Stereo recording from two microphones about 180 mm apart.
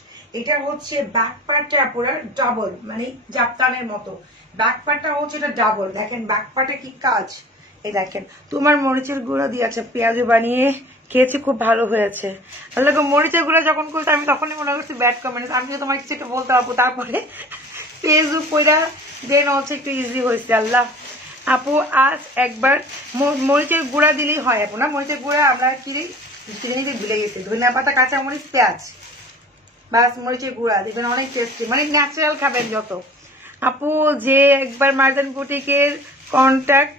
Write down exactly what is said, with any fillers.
এটা হচ্ছে ব্যাক পার্টটা পুরো ডাবল, মানে জাপতানের মতো ব্যাক পার্টটা হচ্ছে এটা ডাবল। দেখেন ব্যাক পার্টে কি কাজ, এই দেখেন তোমার মরিচের গুঁড়ো দিয়েছে, পেঁয়াজ বানিয়ে খেয়েছি, খুব ভালো হয়েছে। তাহলে মরিচের গুঁড়ো যখন করতে আমি তখনই মনে করছি ব্যাড কমেন্টস, আমি তোমার কিছু একটু বলতে পারবো, তারপরে ফেসবুক কইরা দেন হচ্ছে একটু ইজি হয়েছে। আল্লাহ আপু আজ একবার মরিচের গুঁড়া দিলেই হয় আপু না, মরিচের গুঁড়া আমরা কি চিনি ভুলে গেছি, ধনিয়া পাতা, কাঁচা মরিচ, পেঁয়াজ, বাস মরিচের গুঁড়া দেখবেন অনেক টেস্টি, মানে ন্যাচারাল খাবেন যত। আপু যে একবার মার্জান বুটিকের কন্ট্যাক্ট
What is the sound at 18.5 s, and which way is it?
Speech, 15° right (ahead or behind).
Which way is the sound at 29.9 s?
20° right (ahead or behind).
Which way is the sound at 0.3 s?
20° right (ahead or behind).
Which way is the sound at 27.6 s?
15° right (ahead or behind).